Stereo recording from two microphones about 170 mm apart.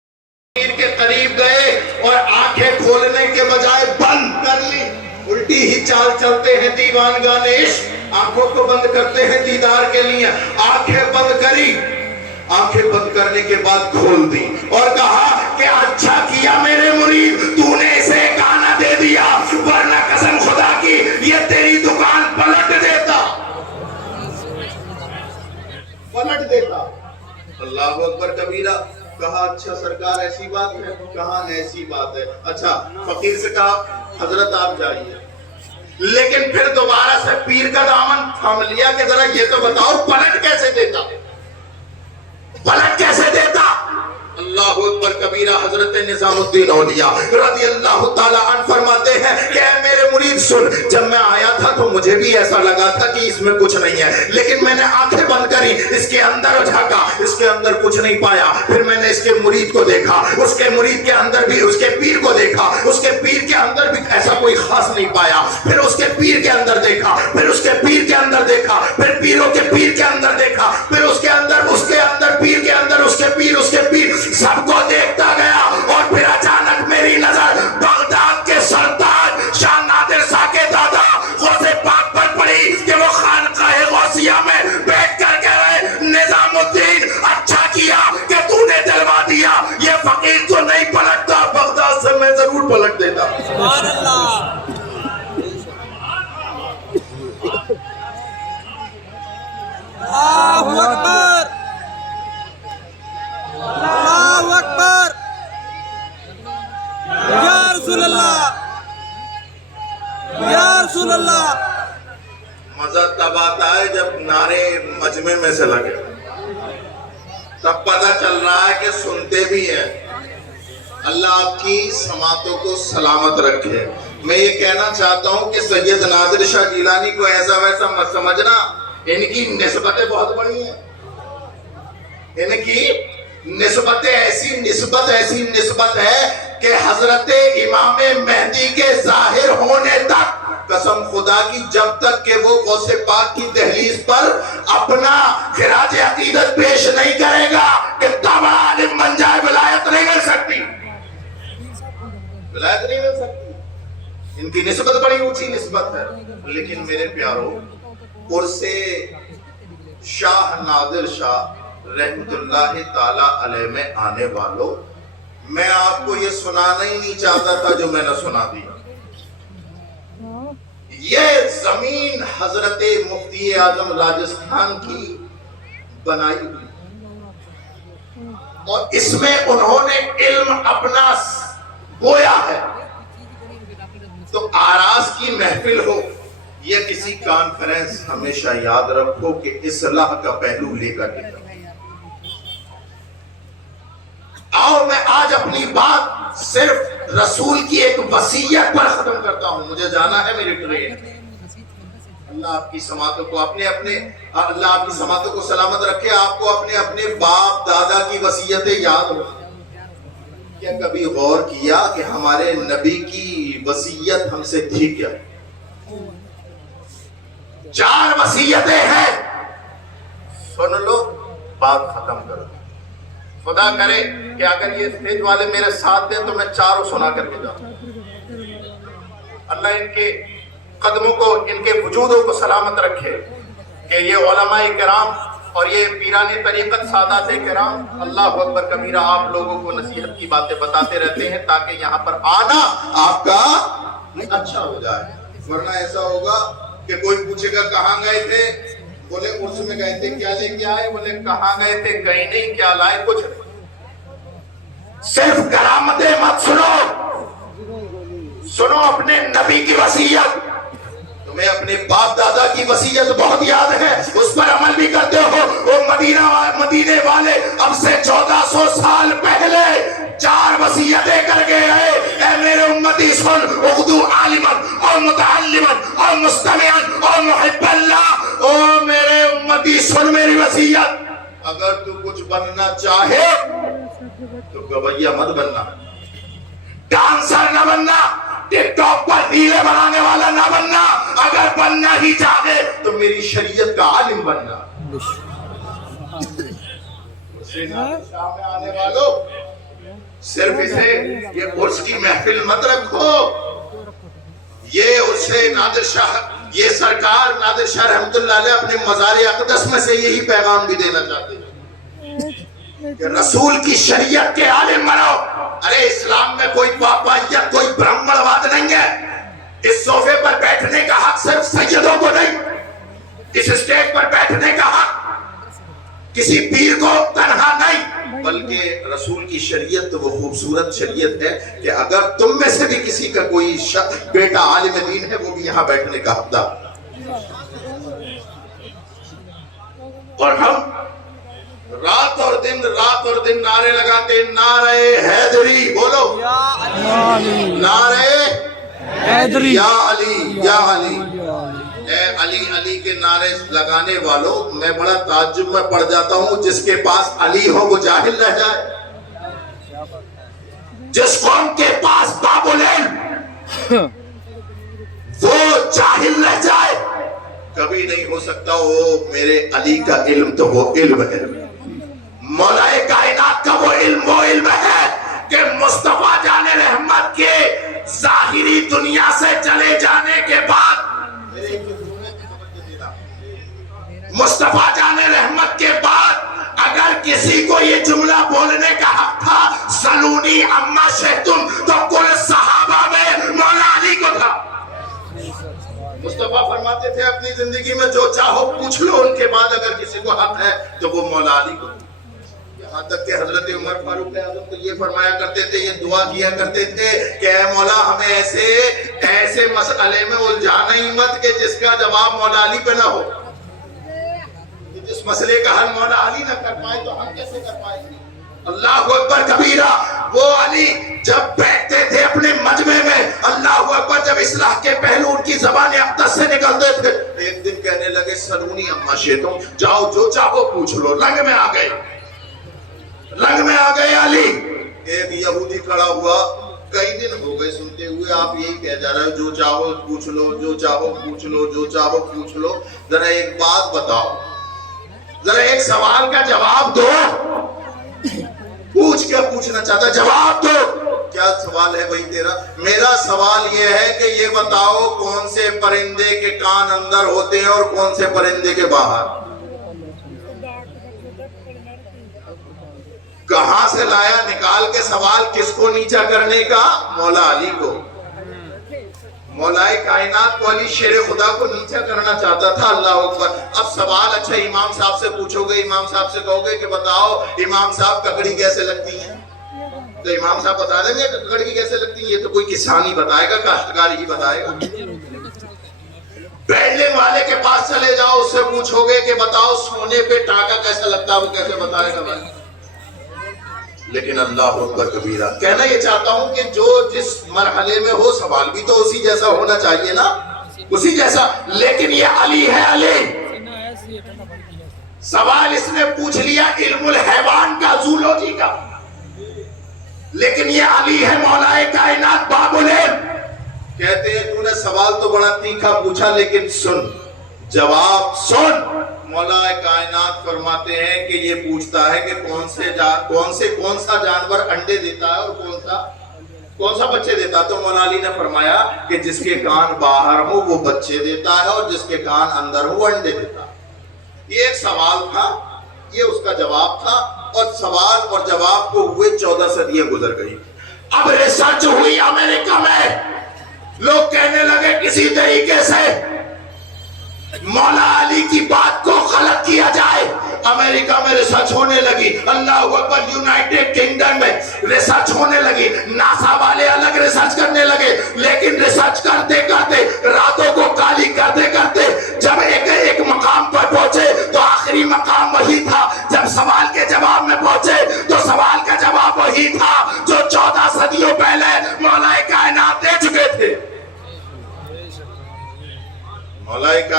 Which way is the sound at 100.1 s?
20° right (ahead or behind).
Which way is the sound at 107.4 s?
15° right (ahead or behind).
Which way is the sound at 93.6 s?
15° right (ahead or behind).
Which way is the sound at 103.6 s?
20° right (ahead or behind).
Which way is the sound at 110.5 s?
20° right (ahead or behind).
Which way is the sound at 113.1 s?
70° left (ahead or behind).